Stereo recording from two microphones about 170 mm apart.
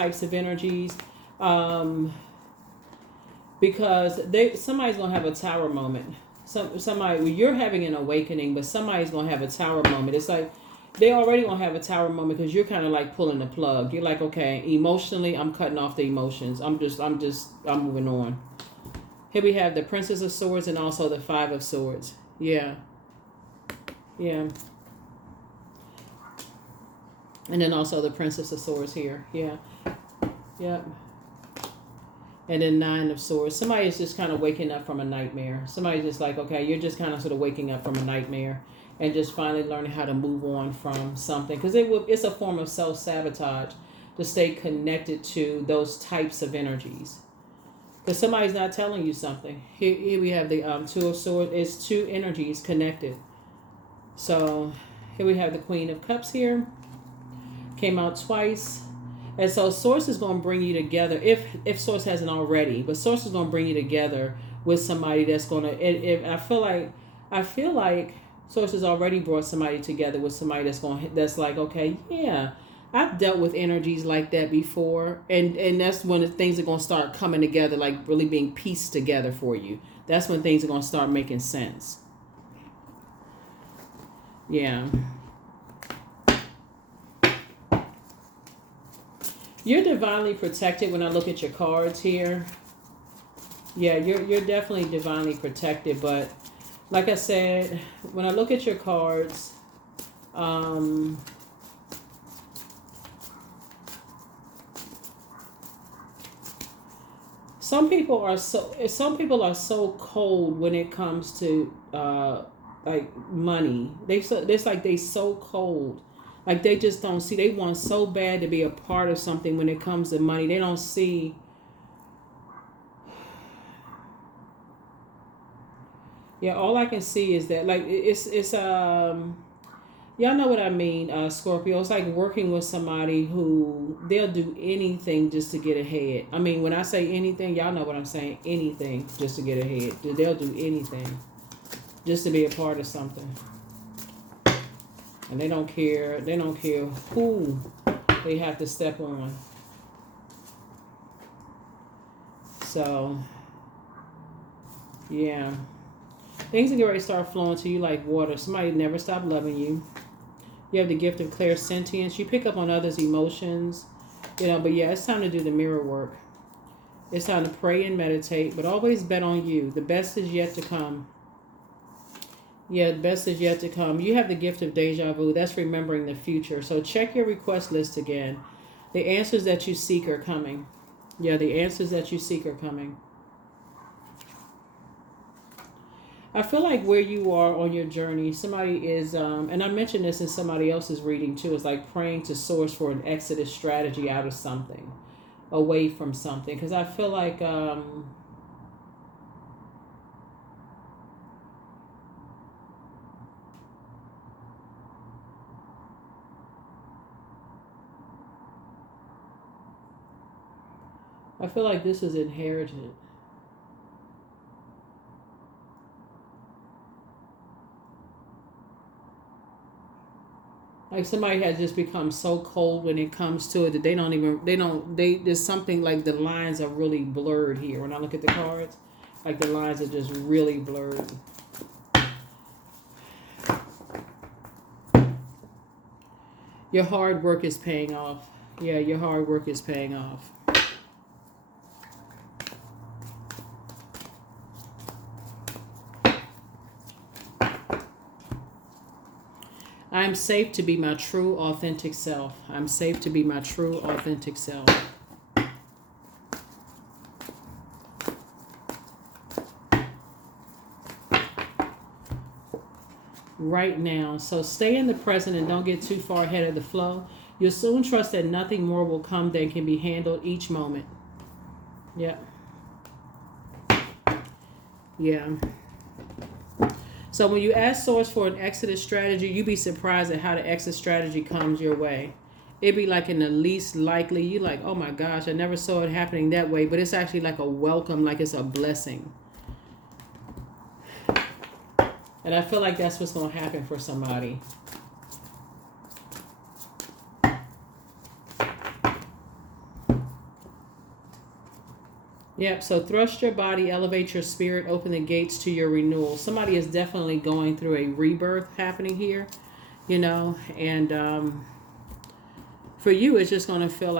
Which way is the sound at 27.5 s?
45° right (ahead or behind).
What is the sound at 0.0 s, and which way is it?
A woman's voice, 40° right (ahead or behind).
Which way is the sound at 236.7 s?
50° right (ahead or behind).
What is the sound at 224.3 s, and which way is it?
Speech, 60° right (ahead or behind).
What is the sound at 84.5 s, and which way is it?
Speech, 50° right (ahead or behind).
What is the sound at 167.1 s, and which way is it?
Speech, 45° right (ahead or behind).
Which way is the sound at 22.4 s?
45° right (ahead or behind).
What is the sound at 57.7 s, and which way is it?
Speech, 40° right (ahead or behind).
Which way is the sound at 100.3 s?
40° right (ahead or behind).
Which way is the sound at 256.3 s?
25° right (ahead or behind).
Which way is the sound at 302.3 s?
50° right (ahead or behind).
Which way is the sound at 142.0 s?
40° right (ahead or behind).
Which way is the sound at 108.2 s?
40° right (ahead or behind).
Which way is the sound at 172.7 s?
45° right (ahead or behind).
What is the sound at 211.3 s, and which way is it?
Speech, 40° right (ahead or behind).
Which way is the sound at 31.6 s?
15° right (ahead or behind).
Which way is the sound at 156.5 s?
45° right (ahead or behind).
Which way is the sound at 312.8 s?
55° right (ahead or behind).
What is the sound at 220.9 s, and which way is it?
Speech, 45° right (ahead or behind).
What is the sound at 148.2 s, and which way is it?
Speech, 40° right (ahead or behind).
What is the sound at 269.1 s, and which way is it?
Speech, 40° right (ahead or behind).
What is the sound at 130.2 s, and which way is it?
Speech, 45° right (ahead or behind).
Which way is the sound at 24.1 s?
45° right (ahead or behind).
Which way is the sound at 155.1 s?
45° right (ahead or behind).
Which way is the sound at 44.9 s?
40° right (ahead or behind).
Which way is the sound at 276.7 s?
50° right (ahead or behind).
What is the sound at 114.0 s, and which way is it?
Speech, 45° right (ahead or behind).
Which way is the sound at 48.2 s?
45° right (ahead or behind).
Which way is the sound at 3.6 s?
40° right (ahead or behind).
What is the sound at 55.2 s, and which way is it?
Speech, 45° right (ahead or behind).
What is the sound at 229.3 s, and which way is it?
Speech, 45° right (ahead or behind).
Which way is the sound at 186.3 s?
40° right (ahead or behind).